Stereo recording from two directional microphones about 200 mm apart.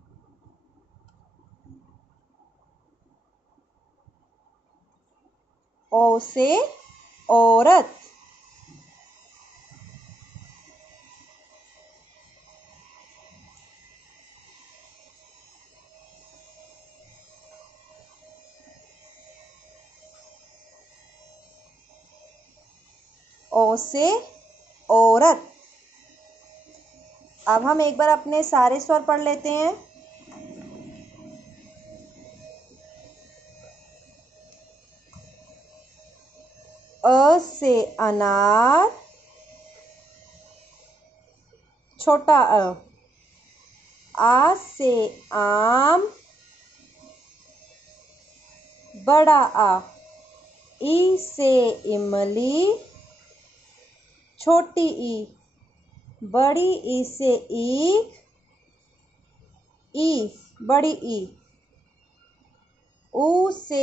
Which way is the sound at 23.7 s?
25° left (ahead or behind).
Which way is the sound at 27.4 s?
5° left (ahead or behind).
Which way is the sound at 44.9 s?
15° left (ahead or behind).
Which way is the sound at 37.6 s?
15° left (ahead or behind).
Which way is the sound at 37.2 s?
20° left (ahead or behind).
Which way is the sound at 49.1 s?
15° left (ahead or behind).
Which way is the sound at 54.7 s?
25° left (ahead or behind).